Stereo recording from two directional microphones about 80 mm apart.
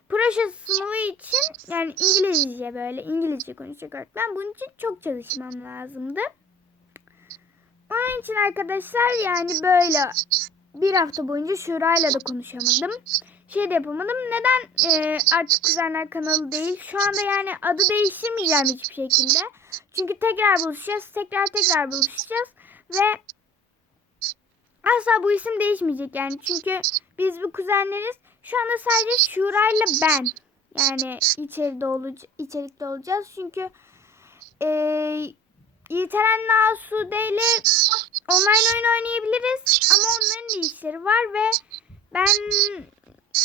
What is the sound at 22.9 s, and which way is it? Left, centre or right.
Speech, right.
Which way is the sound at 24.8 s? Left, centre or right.
Centre.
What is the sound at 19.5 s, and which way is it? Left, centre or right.
Speech, right.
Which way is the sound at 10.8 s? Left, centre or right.
Right.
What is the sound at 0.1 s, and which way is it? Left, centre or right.
A child's voice, centre.